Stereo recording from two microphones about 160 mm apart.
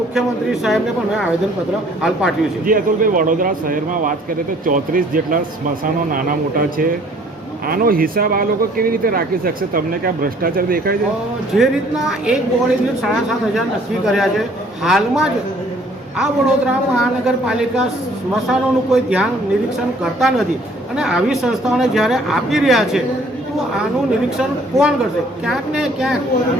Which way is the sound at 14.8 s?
5° right (ahead or behind).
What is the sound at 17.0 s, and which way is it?
Speech, 5° right (ahead or behind).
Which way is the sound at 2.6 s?
60° right (ahead or behind).